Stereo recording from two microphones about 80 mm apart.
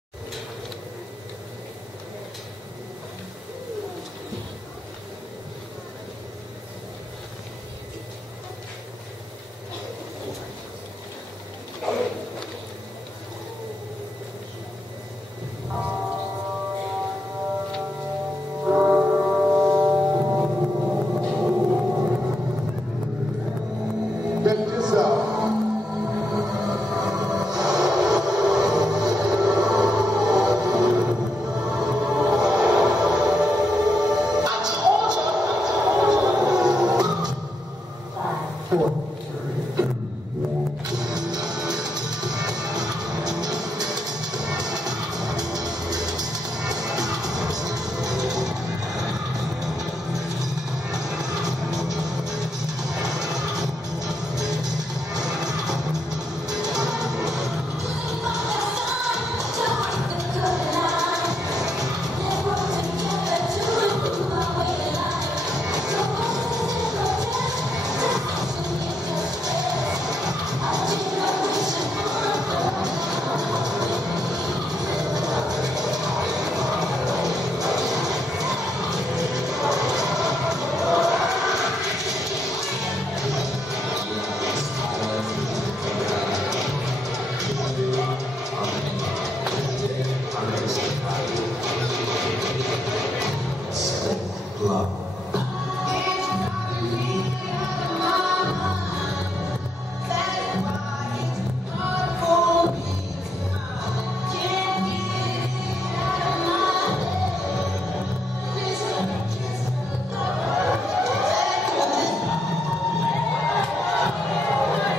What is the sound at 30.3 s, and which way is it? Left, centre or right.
Music, centre.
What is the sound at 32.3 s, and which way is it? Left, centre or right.
Music, centre.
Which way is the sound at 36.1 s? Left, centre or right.
Centre.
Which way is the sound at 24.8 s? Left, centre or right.
Centre.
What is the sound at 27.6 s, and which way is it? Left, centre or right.
Music, centre.